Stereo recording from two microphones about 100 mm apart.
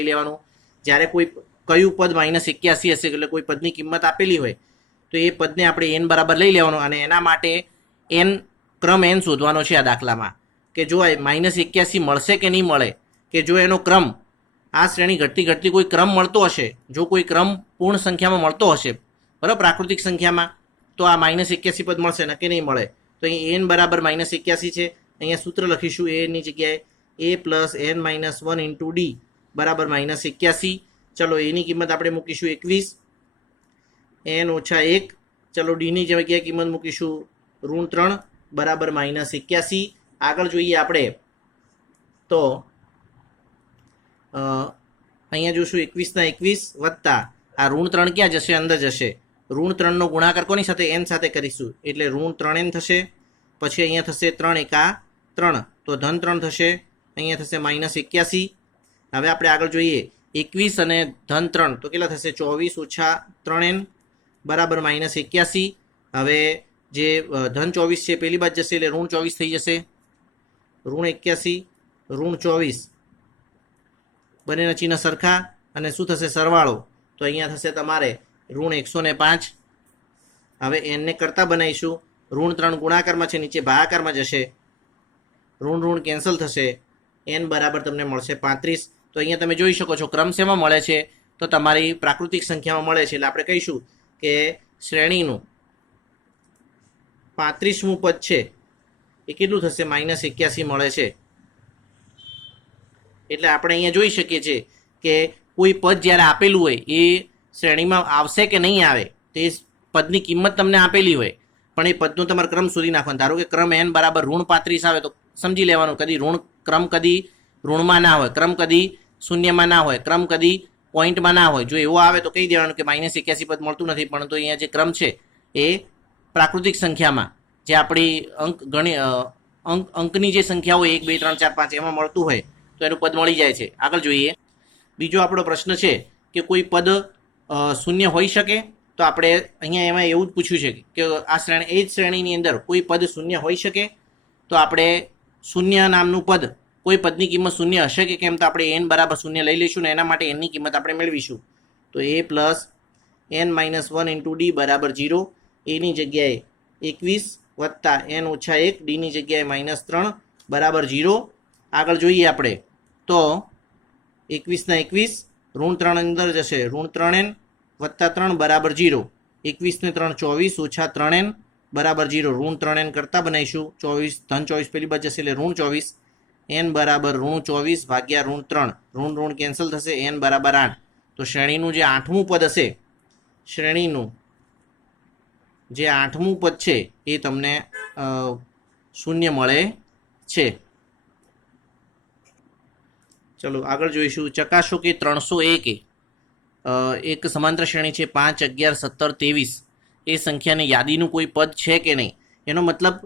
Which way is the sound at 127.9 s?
90° right.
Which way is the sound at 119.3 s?
90° right.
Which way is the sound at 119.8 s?
60° right (ahead or behind).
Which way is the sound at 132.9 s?
90° right.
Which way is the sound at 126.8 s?
80° right.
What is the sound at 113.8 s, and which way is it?
Speech, 75° right (ahead or behind).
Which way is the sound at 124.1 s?
90° right.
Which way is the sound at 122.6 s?
90° right.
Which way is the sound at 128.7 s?
65° right (ahead or behind).